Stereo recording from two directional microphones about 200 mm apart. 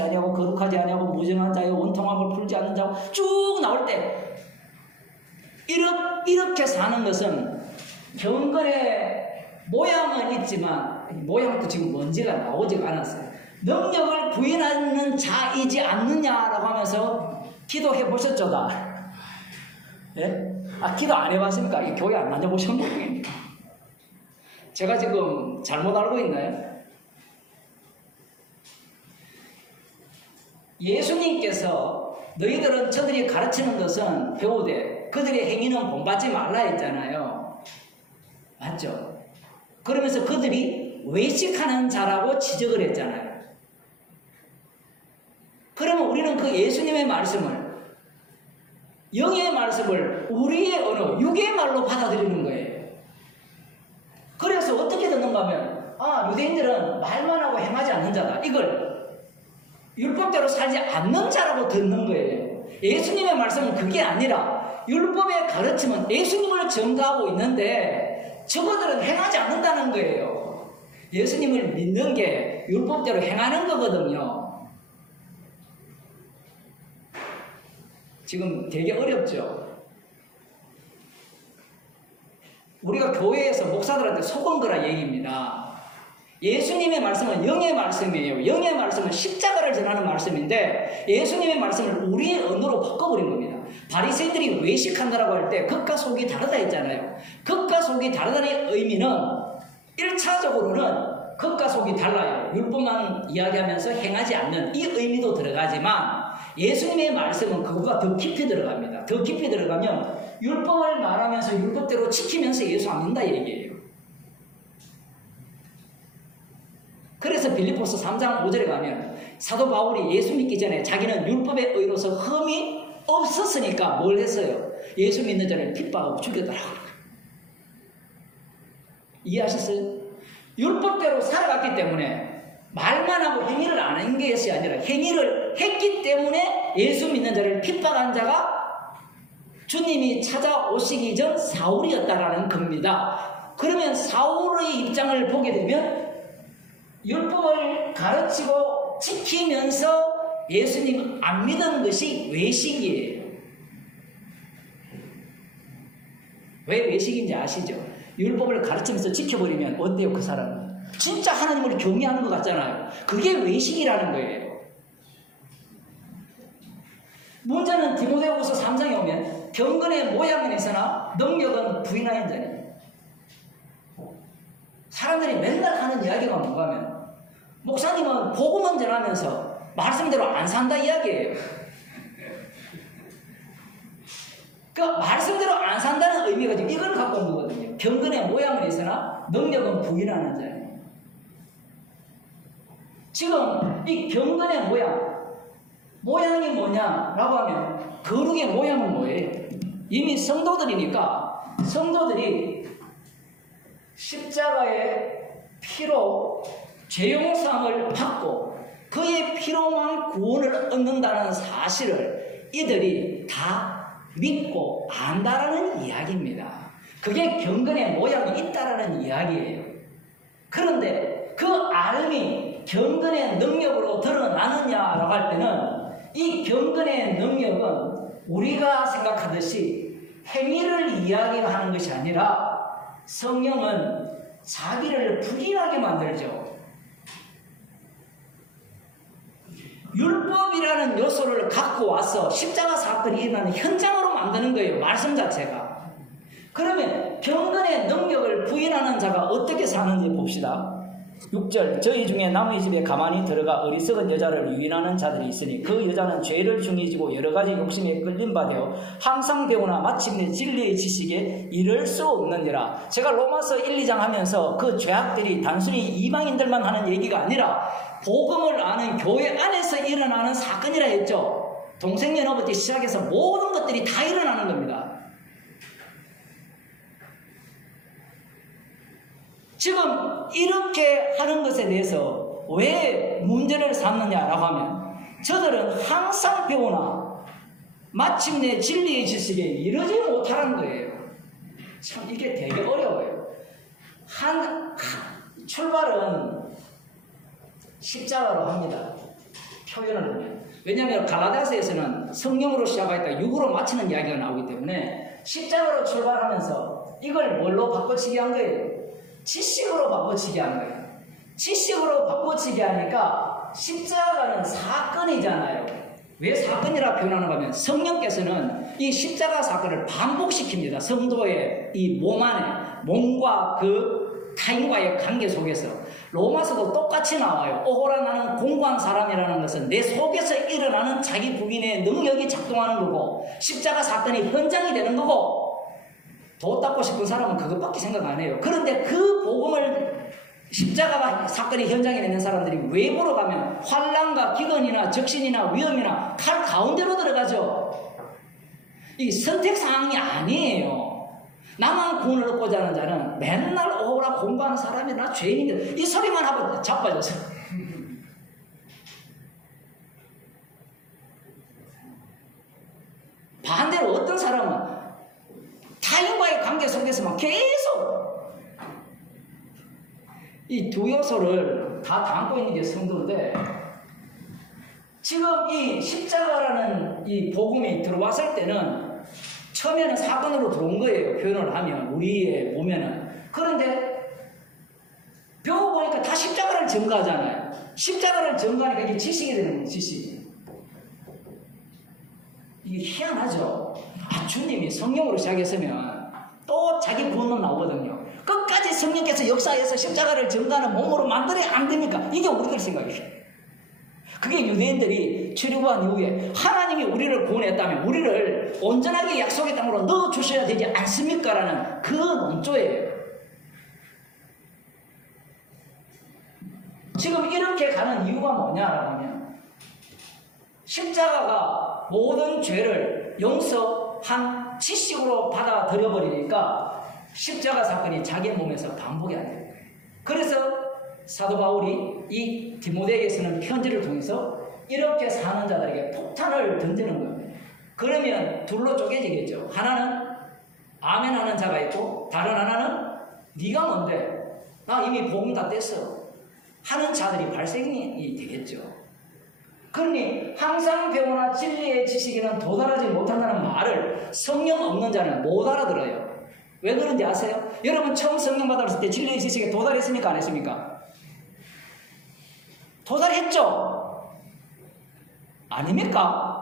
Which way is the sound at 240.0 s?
40° right (ahead or behind).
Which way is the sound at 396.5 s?
35° right (ahead or behind).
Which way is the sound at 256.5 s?
25° right (ahead or behind).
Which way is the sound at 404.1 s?
25° right (ahead or behind).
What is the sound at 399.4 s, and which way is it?
A woman's voice, 25° right (ahead or behind).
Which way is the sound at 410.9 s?
35° right (ahead or behind).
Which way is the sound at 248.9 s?
40° right (ahead or behind).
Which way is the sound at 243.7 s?
40° right (ahead or behind).